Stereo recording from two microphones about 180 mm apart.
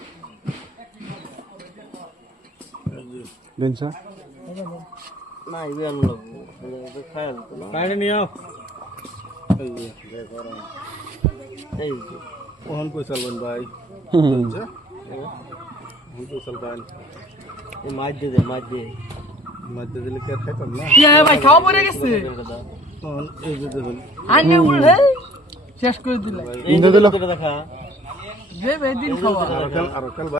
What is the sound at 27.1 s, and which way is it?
Speech, 30° left (ahead or behind).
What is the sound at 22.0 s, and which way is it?
Speech, 35° left (ahead or behind).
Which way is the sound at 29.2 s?
25° left (ahead or behind).